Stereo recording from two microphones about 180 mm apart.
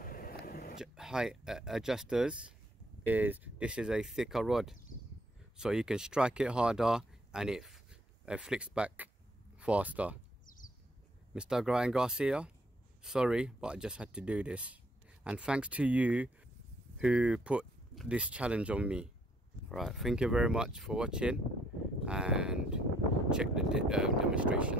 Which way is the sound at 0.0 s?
50° left (ahead or behind).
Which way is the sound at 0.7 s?
5° right (ahead or behind).